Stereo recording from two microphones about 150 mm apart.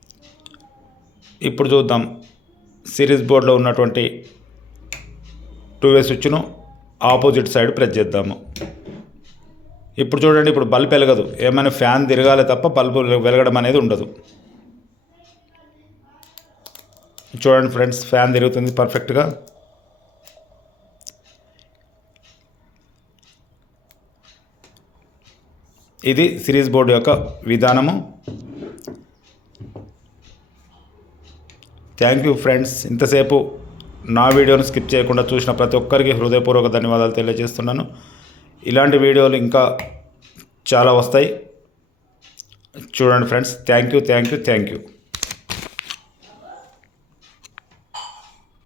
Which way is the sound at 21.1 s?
15° left (ahead or behind).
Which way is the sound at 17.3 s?
5° left (ahead or behind).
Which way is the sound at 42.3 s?
10° left (ahead or behind).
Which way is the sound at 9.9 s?
5° left (ahead or behind).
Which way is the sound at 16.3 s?
35° left (ahead or behind).